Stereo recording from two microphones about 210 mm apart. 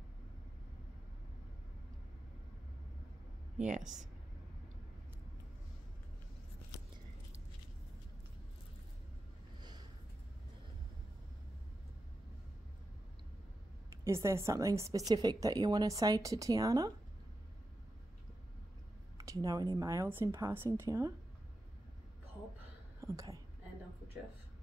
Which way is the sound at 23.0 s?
15° right (ahead or behind).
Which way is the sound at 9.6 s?
20° right (ahead or behind).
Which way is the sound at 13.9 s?
15° right (ahead or behind).